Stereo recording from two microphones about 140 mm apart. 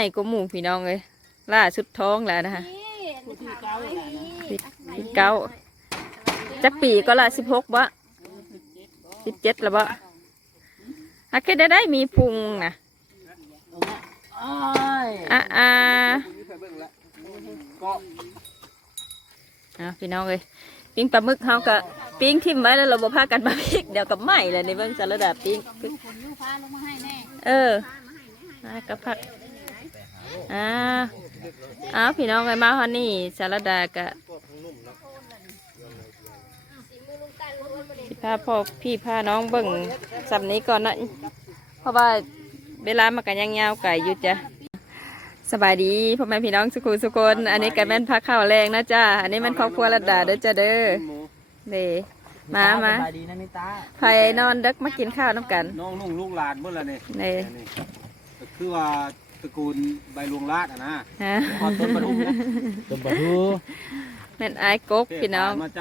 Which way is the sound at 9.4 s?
15° right (ahead or behind).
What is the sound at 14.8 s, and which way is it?
Speech, 25° right (ahead or behind).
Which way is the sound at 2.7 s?
35° right (ahead or behind).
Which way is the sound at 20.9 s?
15° right (ahead or behind).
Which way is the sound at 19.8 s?
Centre (ahead or behind).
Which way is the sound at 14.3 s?
35° right (ahead or behind).